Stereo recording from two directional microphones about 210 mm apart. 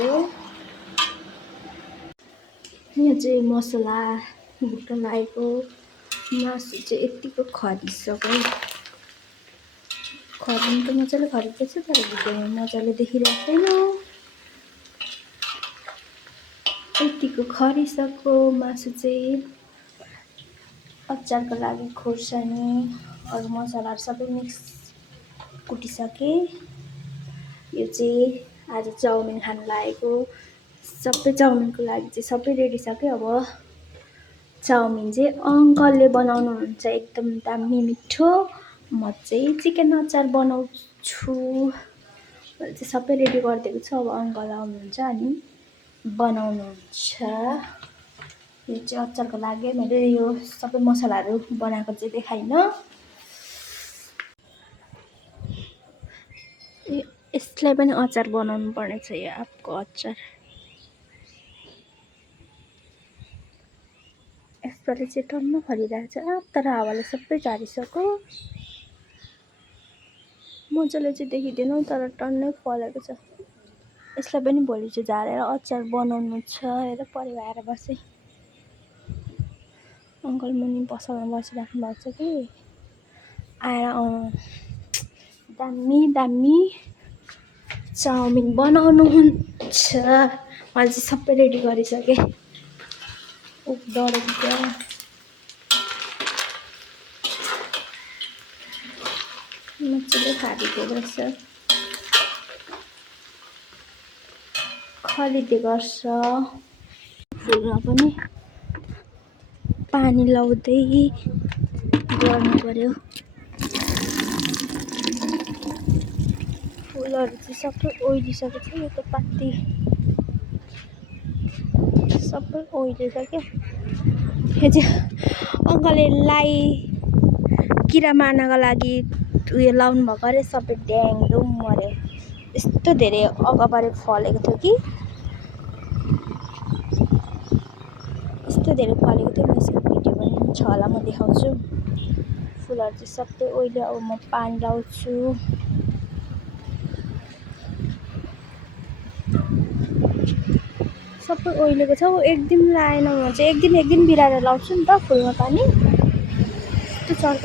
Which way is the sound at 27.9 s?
15° left (ahead or behind).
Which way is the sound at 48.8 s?
10° left (ahead or behind).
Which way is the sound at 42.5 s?
5° right (ahead or behind).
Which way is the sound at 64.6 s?
5° left (ahead or behind).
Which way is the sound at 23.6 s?
20° left (ahead or behind).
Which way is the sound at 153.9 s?
10° left (ahead or behind).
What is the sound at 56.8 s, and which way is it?
A woman's voice, 20° left (ahead or behind).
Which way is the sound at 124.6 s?
15° left (ahead or behind).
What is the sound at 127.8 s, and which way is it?
Speech, 50° left (ahead or behind).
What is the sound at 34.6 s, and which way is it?
A woman's voice, 5° right (ahead or behind).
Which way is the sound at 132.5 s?
35° left (ahead or behind).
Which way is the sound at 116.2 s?
35° right (ahead or behind).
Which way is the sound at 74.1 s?
Centre (ahead or behind).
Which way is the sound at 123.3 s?
Centre (ahead or behind).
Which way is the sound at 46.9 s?
10° left (ahead or behind).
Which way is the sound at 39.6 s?
30° left (ahead or behind).